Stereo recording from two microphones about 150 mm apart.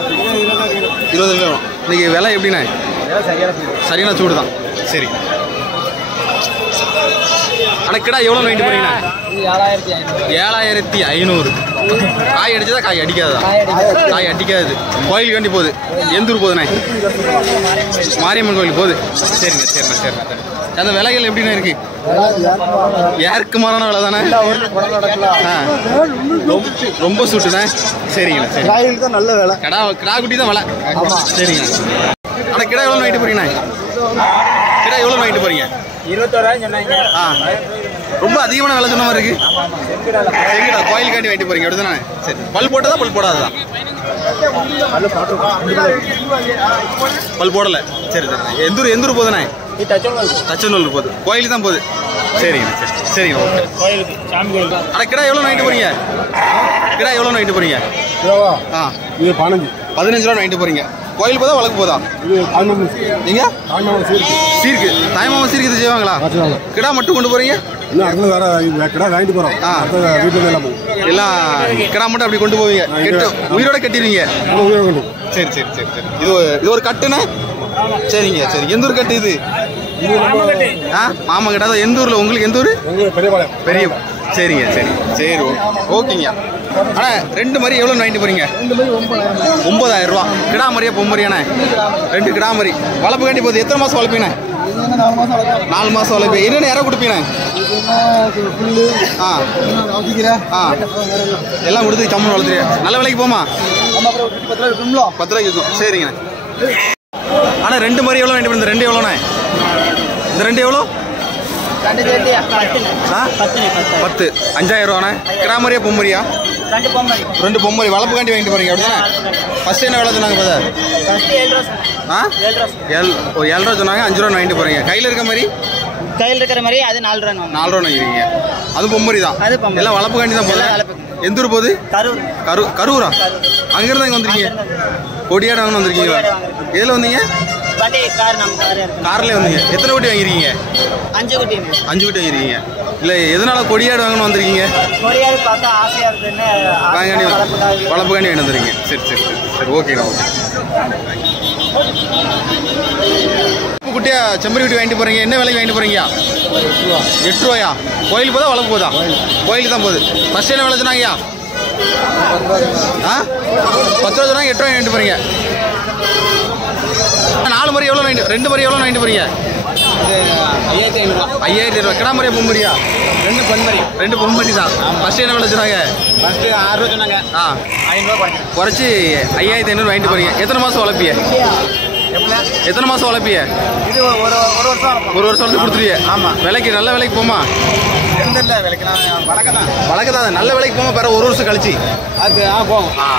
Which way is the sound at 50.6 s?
Centre (ahead or behind).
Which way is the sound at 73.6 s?
5° right (ahead or behind).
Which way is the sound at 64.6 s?
Centre (ahead or behind).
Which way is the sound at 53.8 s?
70° right (ahead or behind).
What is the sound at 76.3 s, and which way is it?
Speech, 10° right (ahead or behind).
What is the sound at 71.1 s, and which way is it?
Speech, 5° right (ahead or behind).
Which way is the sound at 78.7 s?
5° right (ahead or behind).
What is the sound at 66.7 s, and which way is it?
Speech, 5° right (ahead or behind).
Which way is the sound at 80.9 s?
Centre (ahead or behind).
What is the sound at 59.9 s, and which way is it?
A man's voice, 10° right (ahead or behind).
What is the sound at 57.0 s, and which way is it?
Speech, 5° right (ahead or behind).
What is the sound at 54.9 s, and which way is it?
Speech, 5° right (ahead or behind).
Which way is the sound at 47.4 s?
Centre (ahead or behind).